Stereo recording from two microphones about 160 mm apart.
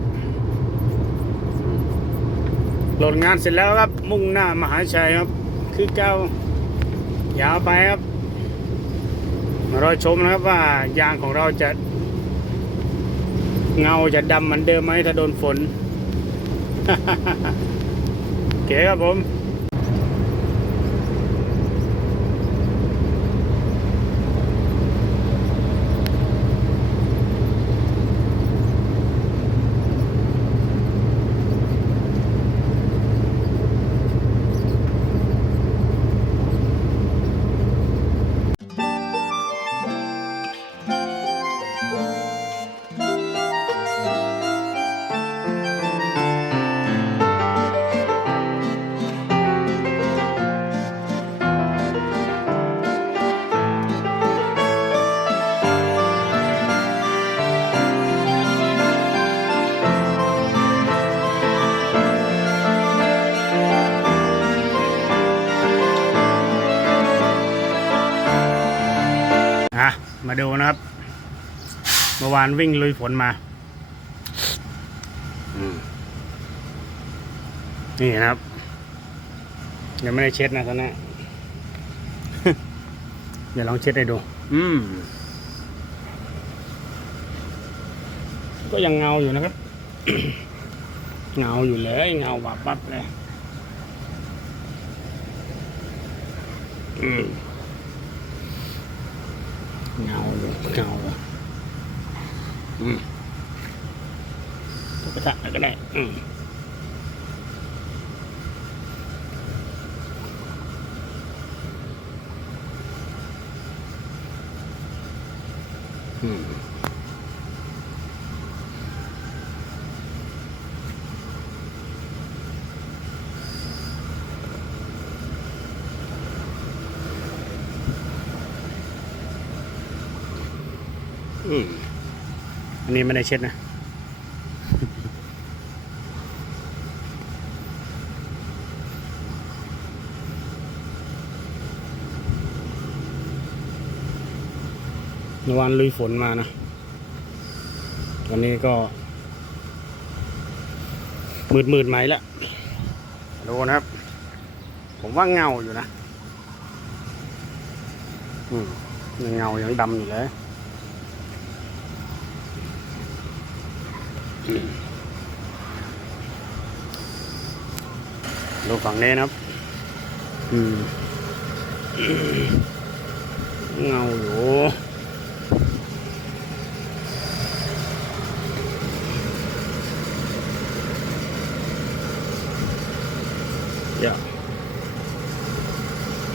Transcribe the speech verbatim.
โหลดงานเสร็จแล้วครับมุ่งหน้ามหาชัยครับคือเก้ายาวไปครับมารอชมนะครับว่ายางของเราจะเงาจะดำเหมือนเดิมไหมถ้าโดนฝน โอเคครับผมมาดูนะครับเมื่อวานวิ่งลุยฝนมานี่นะครับยังไม่ได้เช็ดนะตอนนี้ เดี๋ยวลองเช็ดให้ดูอืมก็ยังเงาอยู่นะครับ เงาอยู่เลยเงาวับวับเลยอืมเงาเงาอืมกระทะก็ได้อืมอืมอืมอันนี้ไม่ได้เช็ดนะเมื่อวานลุยฝนมานะวันนี้ก็มืดมืดไหมแล้วดูนะครับผมว่าเงาอยู่นะอืมเงายังดำอยู่เลยดูฝั่งนี้นะครับอืมเงาอยู่เดี๋ยว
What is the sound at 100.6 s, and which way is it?
Speech, 75° left (ahead or behind).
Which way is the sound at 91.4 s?
45° left (ahead or behind).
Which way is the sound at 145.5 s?
45° left (ahead or behind).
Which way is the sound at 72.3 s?
5° left (ahead or behind).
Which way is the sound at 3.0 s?
25° left (ahead or behind).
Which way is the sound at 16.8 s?
30° left (ahead or behind).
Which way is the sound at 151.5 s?
45° left (ahead or behind).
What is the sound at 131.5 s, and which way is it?
Speech, 65° left (ahead or behind).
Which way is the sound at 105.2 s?
45° left (ahead or behind).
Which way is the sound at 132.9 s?
15° left (ahead or behind).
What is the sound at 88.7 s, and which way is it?
Speech, 40° left (ahead or behind).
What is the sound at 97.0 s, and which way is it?
Speech, 55° left (ahead or behind).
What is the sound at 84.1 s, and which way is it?
Speech, 30° left (ahead or behind).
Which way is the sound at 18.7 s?
20° left (ahead or behind).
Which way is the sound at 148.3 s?
45° left (ahead or behind).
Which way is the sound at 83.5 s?
20° left (ahead or behind).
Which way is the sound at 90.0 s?
50° left (ahead or behind).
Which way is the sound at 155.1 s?
15° left (ahead or behind).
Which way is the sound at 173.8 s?
40° left (ahead or behind).